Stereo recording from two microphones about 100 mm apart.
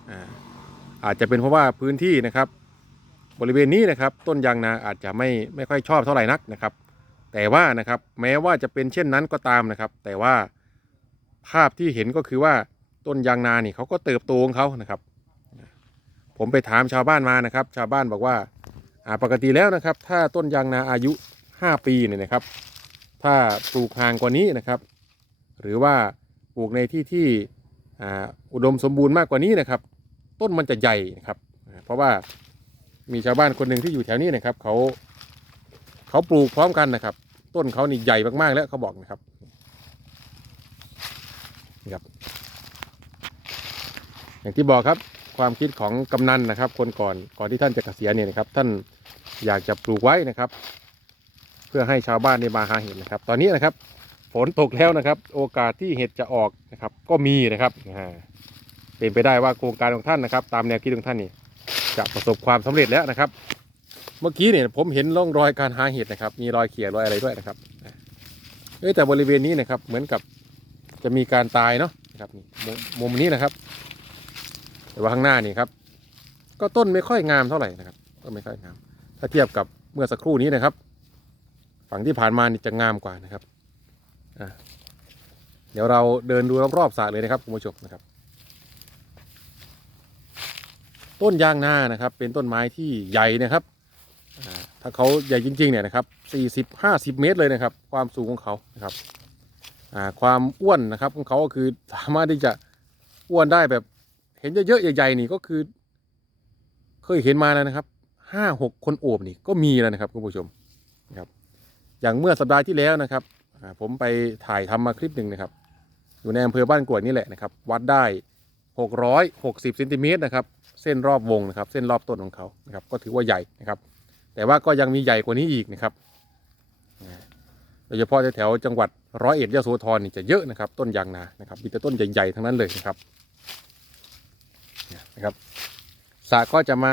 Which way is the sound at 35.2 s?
15° left (ahead or behind).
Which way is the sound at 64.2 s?
45° right (ahead or behind).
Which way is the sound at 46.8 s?
55° right (ahead or behind).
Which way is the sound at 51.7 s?
30° right (ahead or behind).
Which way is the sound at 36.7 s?
65° right (ahead or behind).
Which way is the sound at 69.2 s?
40° right (ahead or behind).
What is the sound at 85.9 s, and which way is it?
Speech, 55° right (ahead or behind).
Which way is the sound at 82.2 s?
90° right.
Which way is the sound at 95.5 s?
70° right (ahead or behind).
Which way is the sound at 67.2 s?
30° right (ahead or behind).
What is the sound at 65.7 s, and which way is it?
Speech, 55° right (ahead or behind).